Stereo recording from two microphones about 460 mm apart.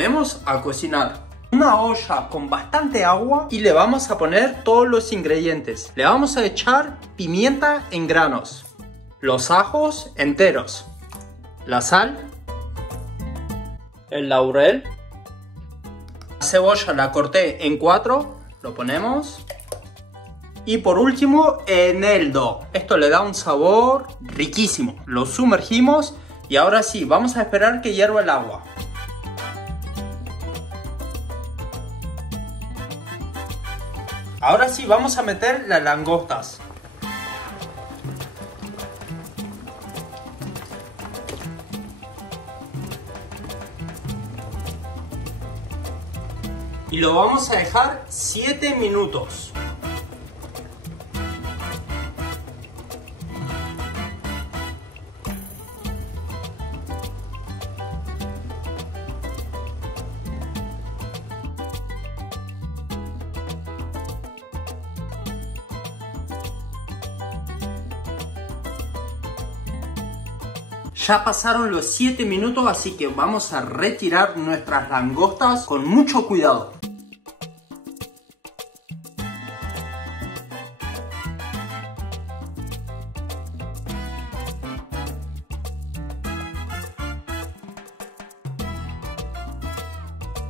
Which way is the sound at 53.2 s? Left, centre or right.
Left.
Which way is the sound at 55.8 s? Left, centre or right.
Left.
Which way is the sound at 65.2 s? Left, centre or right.
Left.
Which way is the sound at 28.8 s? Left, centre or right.
Left.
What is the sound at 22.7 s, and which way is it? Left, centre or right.
Speech, centre.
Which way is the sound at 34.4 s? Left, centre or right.
Centre.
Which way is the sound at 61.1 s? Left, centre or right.
Left.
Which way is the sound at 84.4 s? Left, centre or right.
Left.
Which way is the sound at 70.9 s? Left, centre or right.
Centre.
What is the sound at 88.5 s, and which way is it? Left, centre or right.
Music, left.